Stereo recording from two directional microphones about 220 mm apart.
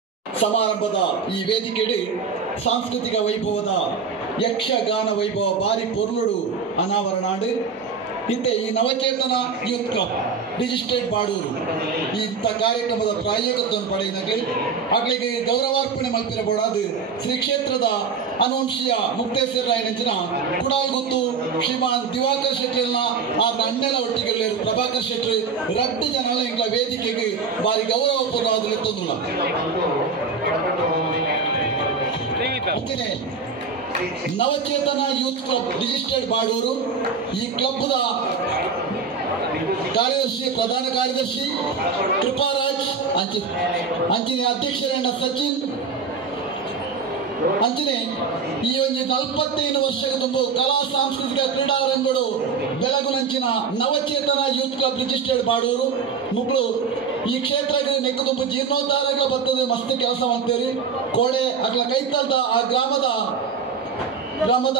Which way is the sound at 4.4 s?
25° left (ahead or behind).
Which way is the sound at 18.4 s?
20° left (ahead or behind).